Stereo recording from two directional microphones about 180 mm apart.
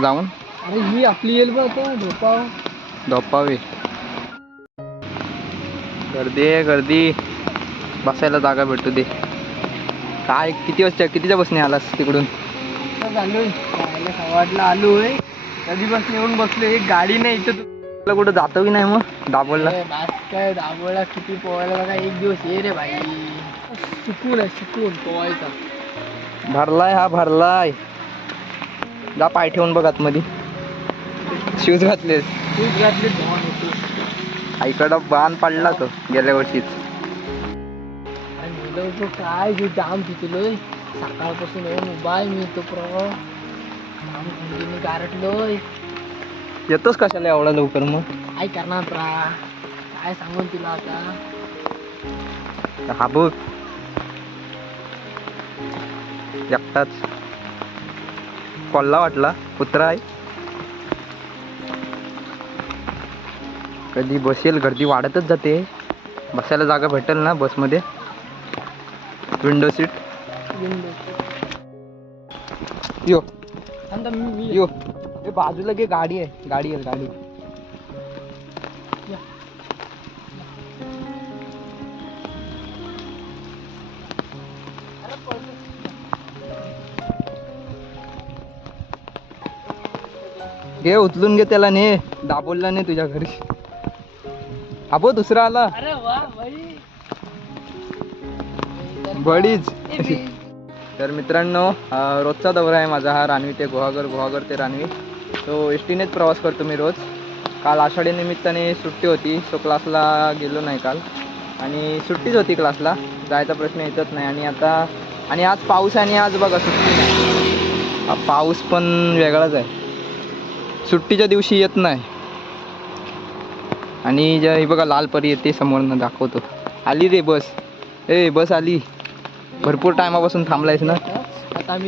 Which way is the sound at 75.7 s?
15° left (ahead or behind).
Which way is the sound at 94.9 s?
15° left (ahead or behind).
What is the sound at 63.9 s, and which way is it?
Speech, 15° left (ahead or behind).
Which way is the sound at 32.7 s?
65° left (ahead or behind).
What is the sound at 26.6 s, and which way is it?
Speech, 15° left (ahead or behind).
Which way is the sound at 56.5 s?
5° left (ahead or behind).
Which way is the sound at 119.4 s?
20° right (ahead or behind).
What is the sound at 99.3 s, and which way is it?
Speech, 15° left (ahead or behind).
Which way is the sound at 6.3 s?
5° right (ahead or behind).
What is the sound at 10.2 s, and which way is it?
Speech, 5° left (ahead or behind).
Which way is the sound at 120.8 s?
5° left (ahead or behind).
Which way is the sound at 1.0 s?
25° right (ahead or behind).